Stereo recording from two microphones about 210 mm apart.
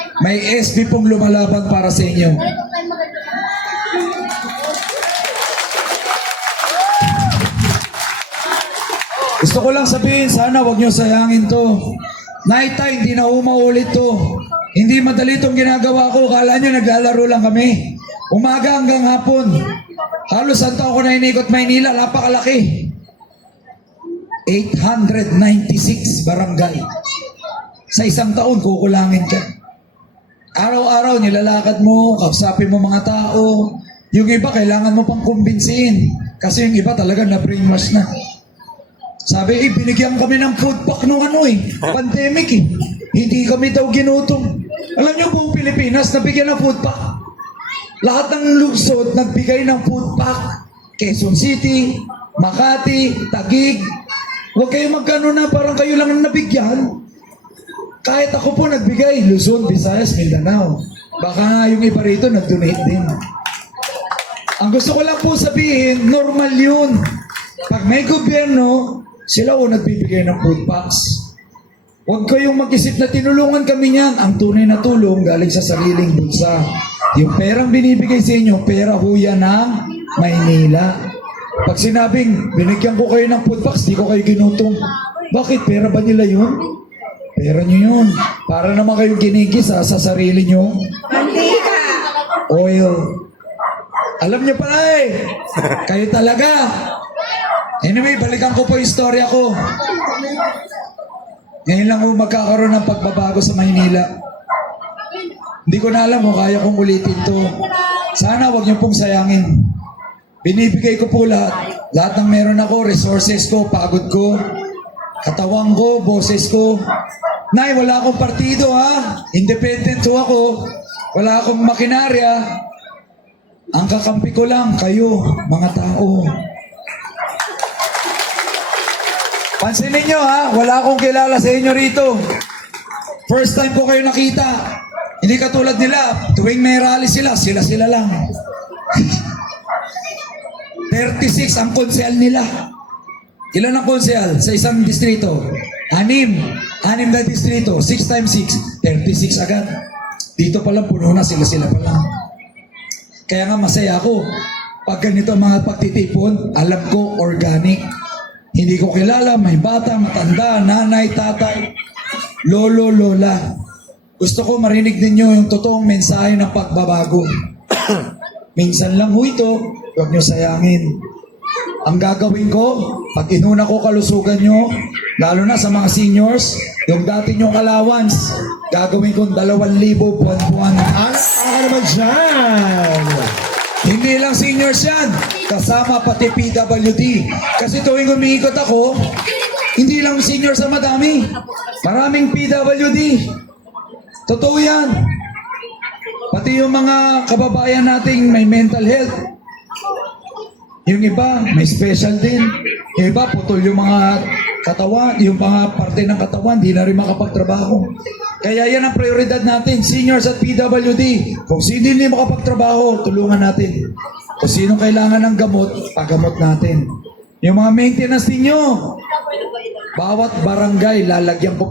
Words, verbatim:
May S P pong lumalaban para sa inyo. Gusto ko lang sabihin, sana wag nyo sayangin to. Naita, hindi na umaulit to. Hindi madali itong ginagawa ko. Kala nyo naglalaro lang kami. Umaga hanggang hapon. Halos saan ako na inikot Maynila, napakalaki. eight hundred ninety-six barangay. Sa isang taon, kukulangin ka. Araw-araw, nilalakad mo, kausapin mo mga tao. Yung iba, kailangan mo pang kumbinsihin. Kasi yung iba talaga na-brainwash na. Sabi, eh, binigyan kami ng food pack nung ano eh, pandemic eh. Hindi kami daw ginutom. Alam niyo buong Pilipinas, nabigyan ng food pack. Lahat ng lungsod, nagbigay ng food pack. Quezon City, Makati, Taguig. Huwag kayo magkano na, parang kayo lang ang nabigyan. Kahit ako po nagbigay, Luzon, Visayas, Mindanao. Baka yung iba rito nag-donate din. Ang gusto ko lang po sabihin, normal yun. Pag may gobyerno, sila o nagbibigay ng food packs. Huwag kayong mag-isip na tinulungan kami niyan. Ang tunay na tulong galing sa sariling bulsa. Yung perang binibigay sa inyo, pera ho yan ng Maynila. Pag sinabing, binigyan ko kayo ng food packs, di ko kayo ginutom. Bakit? Pera ba nila yun? Pera nyo yun. Para naman kayong ginigisa sa sarili nyo. Mantika! Oil. Alam nyo pala eh. Kayo talaga. Anyway, balikan ko po yung istorya ko. Ngayon lang ako magkakaroon ng pagbabago sa Maynila. Hindi ko na alam kung kaya kong ulitin to. Sana wag niyo pong sayangin. Binibigay ko po lahat. Lahat ng meron ako, resources ko, pagod ko, katawan ko, boses ko. Nay, wala akong partido ha. Independent ho ako. Wala akong makinarya. Ang kakampi ko lang, kayo, mga tao. Pansinin nyo ha, wala akong kilala sa inyo rito. First time ko kayo nakita. Hindi katulad nila, tuwing may rally sila, sila-sila lang. thirty-six ang konsehal nila. Ilan ang konsehal sa isang distrito? Anim. Anim na distrito. six times six. thirty-six agad. Dito palang puno na, sila-sila palang. Kaya nga masaya ako. Pag ganito mga pagtitipon, alam ko organic. Hindi ko kilala, may bata, matanda, nanay, tatay, lolo, lola. Gusto ko marinig ninyo yung totoong mensahe ng pagbabago. Minsan lang ho ito, huwag nyo sayangin. Ang gagawin ko, pag inuna ko kalusugan nyo, lalo na sa mga seniors, yung dati nyong allowance, gagawin kong dalawang libo buwan-buwan. Ano ka naman dyan? Hindi lang seniors yan, kasama pati P W D. Kasi tuwing umiikot ako, hindi lang seniors ang madami. Maraming P W D. Totoo yan. Pati yung mga kababayan nating may mental health. Yung iba, may special din. Yung iba, putol yung mga katawan, yung mga parte ng katawan, di na rin makapagtrabaho. Kaya yan ang prioridad natin, seniors at P W D. Kung sino hindi makapagtrabaho, tulungan natin. Kung sino kailangan ng gamot, pagamot natin. Yung mga maintenance ninyo, bawat barangay, lalagyan ko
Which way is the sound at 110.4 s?
50° left (ahead or behind).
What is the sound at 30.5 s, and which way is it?
Speech, 50° left (ahead or behind).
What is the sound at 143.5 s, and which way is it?
A man's voice, 50° left (ahead or behind).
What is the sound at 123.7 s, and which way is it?
A man's voice, 45° left (ahead or behind).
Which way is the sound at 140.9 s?
50° left (ahead or behind).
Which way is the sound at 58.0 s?
50° left (ahead or behind).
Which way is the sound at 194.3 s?
50° left (ahead or behind).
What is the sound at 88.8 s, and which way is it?
A man's voice, 45° left (ahead or behind).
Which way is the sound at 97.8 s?
50° left (ahead or behind).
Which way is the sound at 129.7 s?
15° left (ahead or behind).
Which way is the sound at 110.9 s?
45° left (ahead or behind).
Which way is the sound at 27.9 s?
50° left (ahead or behind).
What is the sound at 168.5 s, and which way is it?
A man's voice, 45° left (ahead or behind).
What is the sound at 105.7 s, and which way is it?
A man's voice, 50° left (ahead or behind).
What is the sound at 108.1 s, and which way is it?
A man's voice, 50° left (ahead or behind).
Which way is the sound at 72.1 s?
50° left (ahead or behind).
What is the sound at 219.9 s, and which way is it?
A man's voice, 45° left (ahead or behind).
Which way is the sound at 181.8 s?
50° left (ahead or behind).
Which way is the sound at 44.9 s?
50° left (ahead or behind).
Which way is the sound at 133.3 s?
40° left (ahead or behind).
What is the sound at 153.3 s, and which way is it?
A man's voice, 50° left (ahead or behind).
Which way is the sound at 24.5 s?
50° left (ahead or behind).